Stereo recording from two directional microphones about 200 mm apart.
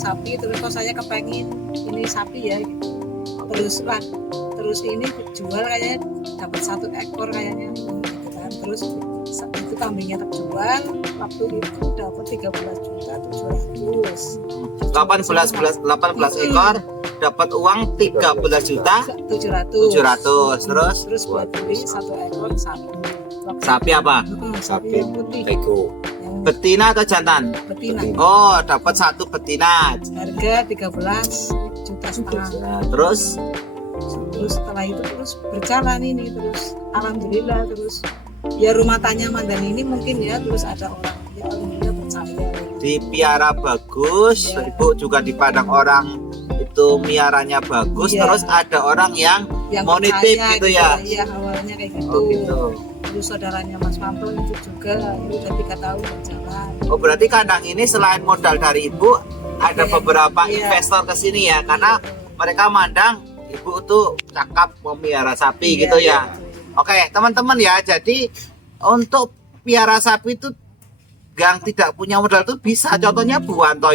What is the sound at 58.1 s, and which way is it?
Speech, 25° right (ahead or behind).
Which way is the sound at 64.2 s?
5° right (ahead or behind).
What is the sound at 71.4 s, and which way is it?
Speech, 5° right (ahead or behind).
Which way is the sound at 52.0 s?
Centre (ahead or behind).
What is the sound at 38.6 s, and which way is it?
Speech, 15° left (ahead or behind).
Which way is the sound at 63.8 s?
25° right (ahead or behind).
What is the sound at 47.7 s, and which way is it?
Speech, 5° right (ahead or behind).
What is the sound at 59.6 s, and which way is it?
Speech, 10° right (ahead or behind).